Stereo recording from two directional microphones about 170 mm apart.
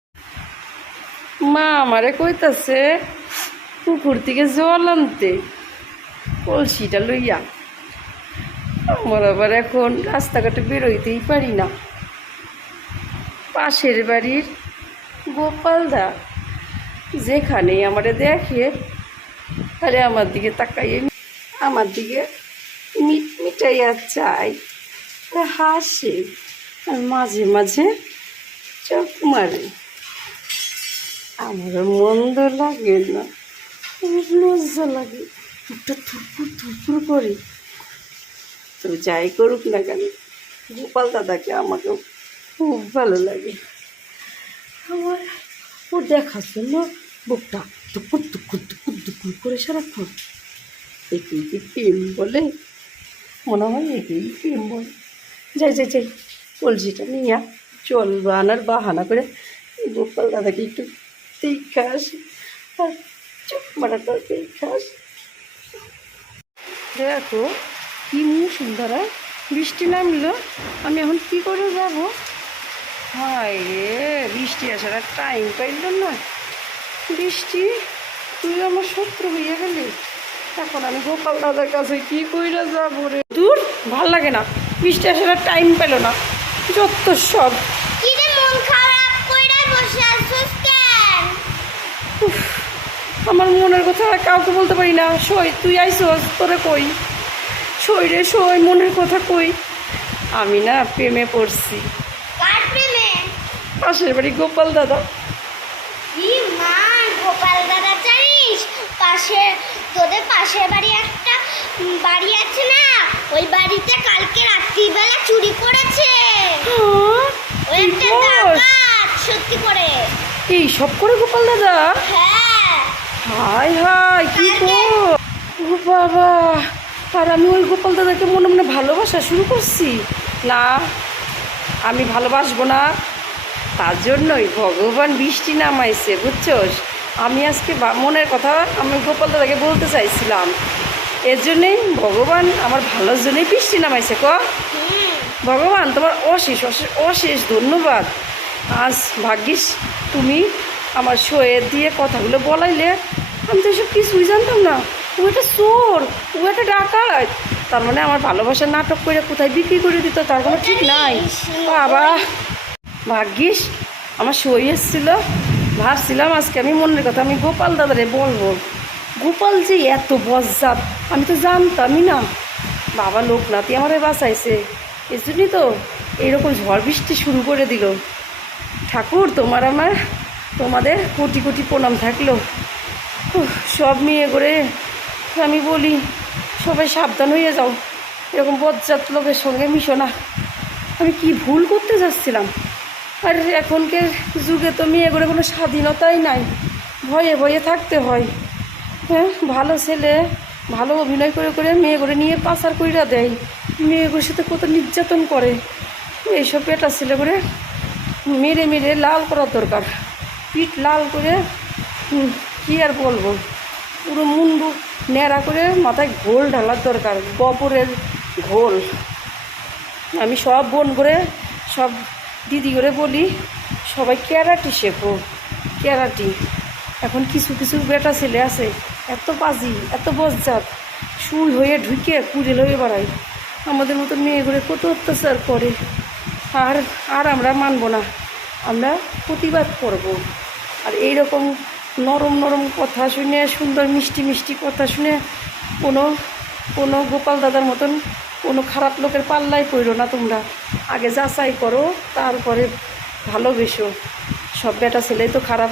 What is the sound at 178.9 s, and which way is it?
Speech, 10° left (ahead or behind).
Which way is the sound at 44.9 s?
20° left (ahead or behind).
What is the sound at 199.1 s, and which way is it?
Speech, 10° left (ahead or behind).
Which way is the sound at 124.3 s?
25° left (ahead or behind).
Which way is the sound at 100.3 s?
5° left (ahead or behind).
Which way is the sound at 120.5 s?
5° left (ahead or behind).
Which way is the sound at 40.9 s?
5° left (ahead or behind).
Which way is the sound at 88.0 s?
20° left (ahead or behind).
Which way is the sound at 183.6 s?
15° left (ahead or behind).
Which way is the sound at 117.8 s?
30° left (ahead or behind).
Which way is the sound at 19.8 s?
15° left (ahead or behind).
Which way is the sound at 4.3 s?
5° left (ahead or behind).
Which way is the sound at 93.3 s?
10° left (ahead or behind).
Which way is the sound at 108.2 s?
25° left (ahead or behind).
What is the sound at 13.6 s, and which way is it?
Speech, 15° left (ahead or behind).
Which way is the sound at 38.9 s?
5° left (ahead or behind).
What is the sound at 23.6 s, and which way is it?
Speech, 5° left (ahead or behind).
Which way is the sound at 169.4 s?
10° left (ahead or behind).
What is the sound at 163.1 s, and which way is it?
Speech, 5° left (ahead or behind).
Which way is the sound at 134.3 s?
Centre (ahead or behind).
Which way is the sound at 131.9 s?
10° left (ahead or behind).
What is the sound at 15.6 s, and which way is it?
Speech, 15° left (ahead or behind).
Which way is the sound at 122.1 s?
30° left (ahead or behind).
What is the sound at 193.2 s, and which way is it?
Speech, 5° left (ahead or behind).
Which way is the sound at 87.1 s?
10° left (ahead or behind).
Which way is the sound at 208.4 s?
10° left (ahead or behind).